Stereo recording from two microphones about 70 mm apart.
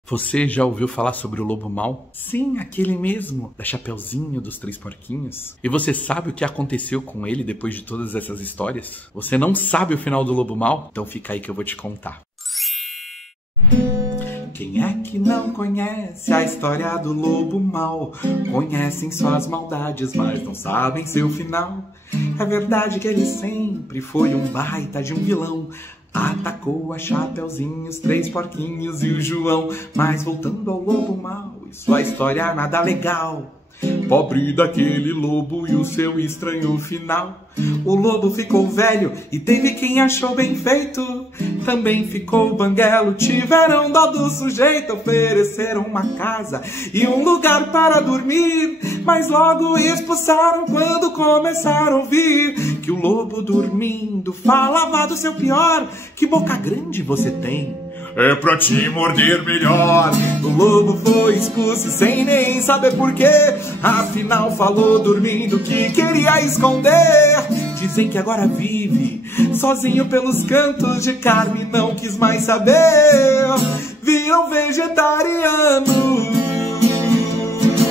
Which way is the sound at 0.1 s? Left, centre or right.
Left.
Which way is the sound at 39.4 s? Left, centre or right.
Left.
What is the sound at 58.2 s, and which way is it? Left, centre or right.
Speech, left.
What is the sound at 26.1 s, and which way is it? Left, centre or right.
Speech, left.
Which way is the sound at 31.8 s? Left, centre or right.
Left.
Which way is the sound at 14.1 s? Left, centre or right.
Left.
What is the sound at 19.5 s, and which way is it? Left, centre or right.
Music, left.